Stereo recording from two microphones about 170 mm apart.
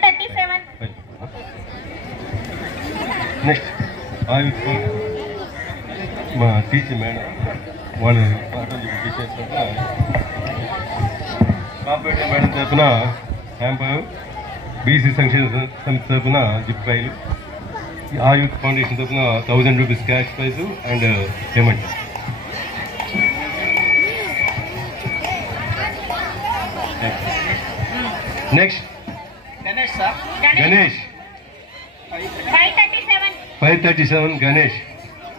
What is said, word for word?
thirty-seven. Next, I will call my teacher madam. One part of the teacher. Operator madam terpuna hamper B C sanction terpuna gift file. Ayuth Foundation terpuna thousand rupees cash prize and uh, payment. Next, Ganesh sir. Ganesh. five thirty-seven. five thirty-seven Ganesh.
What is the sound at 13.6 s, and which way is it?
A man's voice, 20° right (ahead or behind).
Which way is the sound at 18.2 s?
20° right (ahead or behind).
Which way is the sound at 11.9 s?
20° right (ahead or behind).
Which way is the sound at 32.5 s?
25° right (ahead or behind).